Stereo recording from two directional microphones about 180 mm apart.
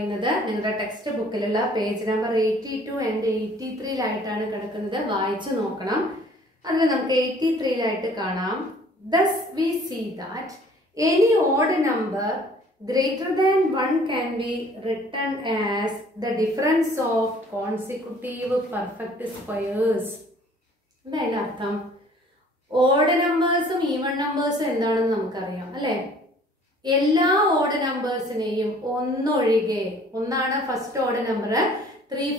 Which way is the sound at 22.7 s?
25° right (ahead or behind).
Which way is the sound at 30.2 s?
20° right (ahead or behind).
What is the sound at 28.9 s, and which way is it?
A woman's voice, 20° right (ahead or behind).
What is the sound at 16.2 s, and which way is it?
A woman's voice, 20° right (ahead or behind).